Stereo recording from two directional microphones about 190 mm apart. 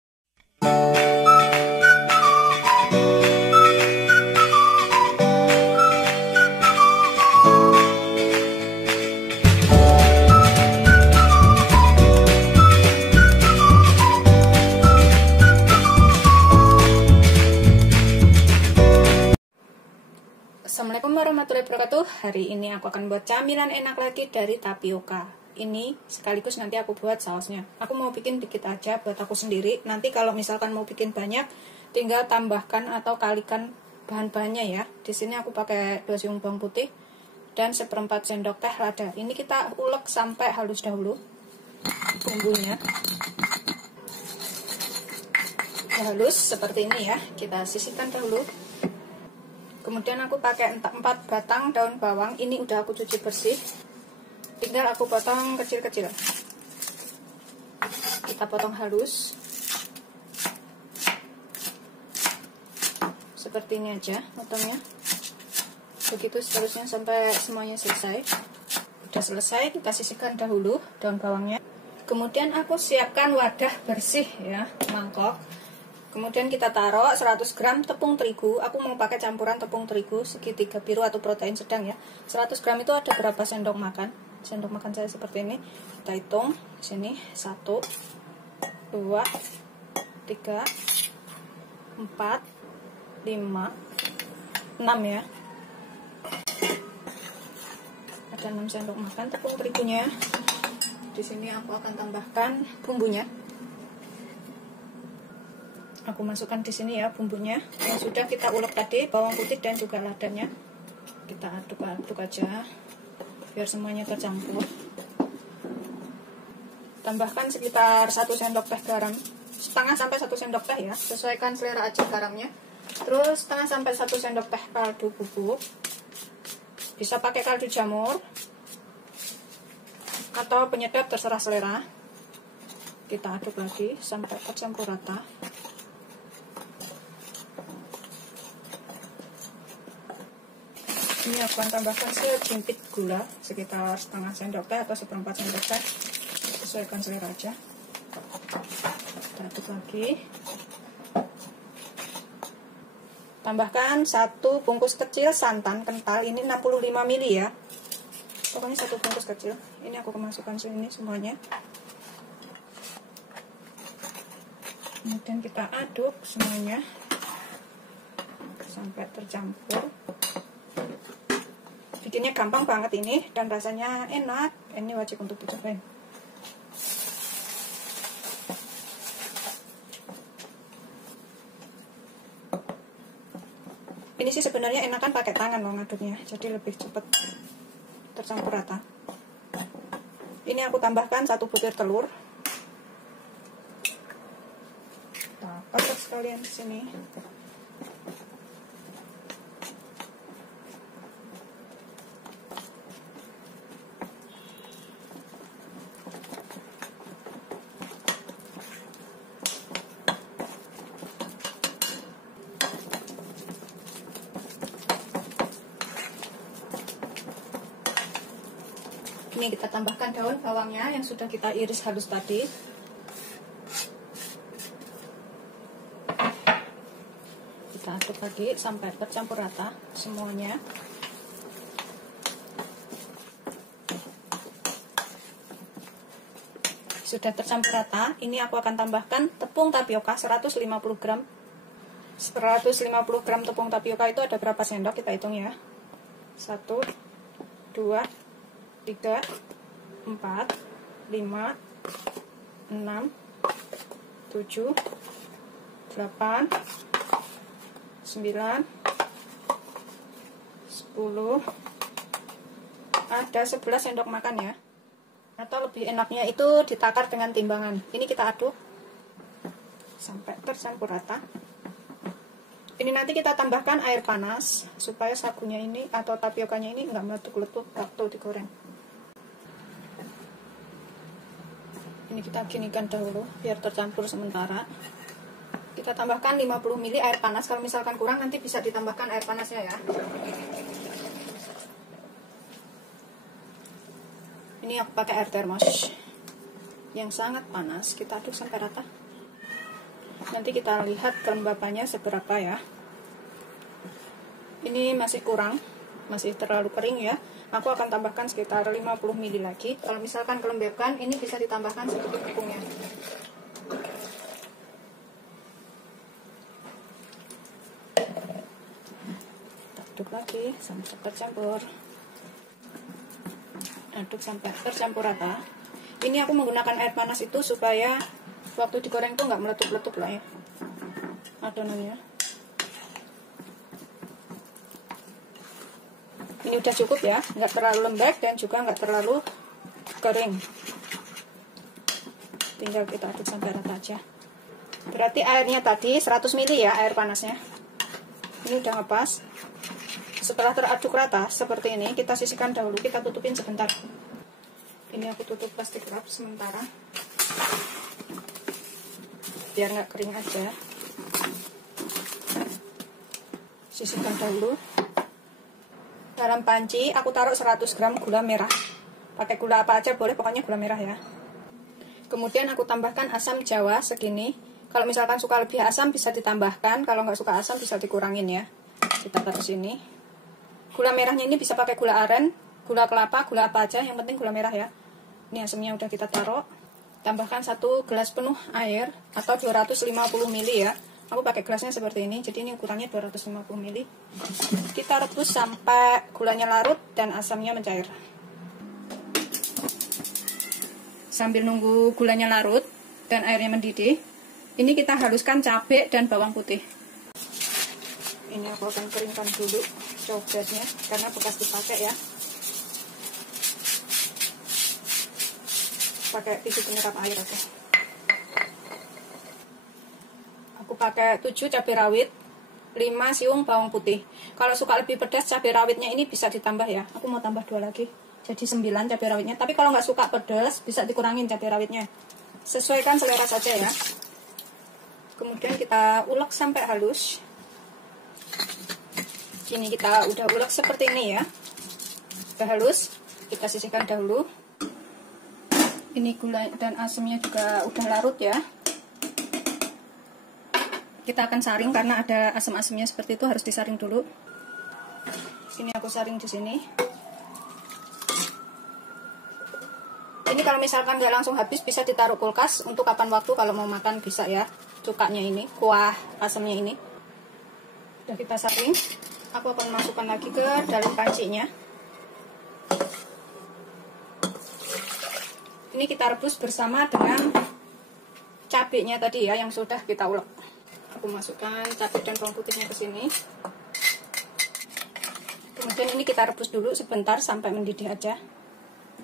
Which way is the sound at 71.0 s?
20° right (ahead or behind).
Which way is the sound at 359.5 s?
25° right (ahead or behind).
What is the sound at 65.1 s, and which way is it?
Shuffling cards, centre (ahead or behind).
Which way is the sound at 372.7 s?
25° right (ahead or behind).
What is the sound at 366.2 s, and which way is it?
A woman's voice, 25° right (ahead or behind).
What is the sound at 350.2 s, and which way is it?
A woman's voice, 30° right (ahead or behind).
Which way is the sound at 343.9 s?
35° right (ahead or behind).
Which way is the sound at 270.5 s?
30° right (ahead or behind).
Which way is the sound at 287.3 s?
30° right (ahead or behind).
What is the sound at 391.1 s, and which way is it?
Speech, 30° right (ahead or behind).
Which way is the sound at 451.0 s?
40° right (ahead or behind).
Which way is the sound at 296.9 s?
25° right (ahead or behind).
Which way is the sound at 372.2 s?
25° right (ahead or behind).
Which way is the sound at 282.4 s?
35° right (ahead or behind).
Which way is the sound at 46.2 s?
30° right (ahead or behind).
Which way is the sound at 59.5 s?
Centre (ahead or behind).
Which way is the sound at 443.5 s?
35° right (ahead or behind).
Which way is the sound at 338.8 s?
15° right (ahead or behind).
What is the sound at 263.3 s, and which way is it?
Speech, 35° right (ahead or behind).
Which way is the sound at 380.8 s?
25° right (ahead or behind).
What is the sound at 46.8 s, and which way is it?
A woman's voice, 30° right (ahead or behind).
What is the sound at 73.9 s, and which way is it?
Speech, 40° right (ahead or behind).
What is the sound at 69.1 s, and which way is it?
A woman's voice, 30° right (ahead or behind).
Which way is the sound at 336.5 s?
30° right (ahead or behind).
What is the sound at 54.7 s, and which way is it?
Speech, 25° right (ahead or behind).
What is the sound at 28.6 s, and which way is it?
Speech, 30° right (ahead or behind).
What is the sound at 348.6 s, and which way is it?
A woman's voice, 25° right (ahead or behind).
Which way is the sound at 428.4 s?
30° right (ahead or behind).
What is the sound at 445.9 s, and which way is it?
Speech, 35° right (ahead or behind).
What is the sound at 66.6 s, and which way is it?
Speech, 20° right (ahead or behind).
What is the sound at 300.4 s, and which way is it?
A woman's voice, 30° right (ahead or behind).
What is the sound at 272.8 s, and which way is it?
Speech, 30° right (ahead or behind).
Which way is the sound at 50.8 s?
25° right (ahead or behind).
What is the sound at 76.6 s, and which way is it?
Speech, 30° right (ahead or behind).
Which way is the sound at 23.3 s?
30° right (ahead or behind).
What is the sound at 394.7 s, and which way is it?
Speech, 25° right (ahead or behind).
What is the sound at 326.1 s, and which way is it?
A woman's voice, 30° right (ahead or behind).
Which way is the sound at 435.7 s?
35° right (ahead or behind).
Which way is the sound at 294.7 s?
30° right (ahead or behind).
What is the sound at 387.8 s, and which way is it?
Speech, 30° right (ahead or behind).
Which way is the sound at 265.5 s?
25° right (ahead or behind).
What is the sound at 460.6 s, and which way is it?
Speech, 30° right (ahead or behind).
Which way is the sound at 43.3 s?
10° left (ahead or behind).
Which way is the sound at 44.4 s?
Centre (ahead or behind).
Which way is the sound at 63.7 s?
30° right (ahead or behind).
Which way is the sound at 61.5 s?
Centre (ahead or behind).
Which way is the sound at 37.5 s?
25° right (ahead or behind).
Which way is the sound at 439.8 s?
30° right (ahead or behind).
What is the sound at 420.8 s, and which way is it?
A woman's voice, 30° right (ahead or behind).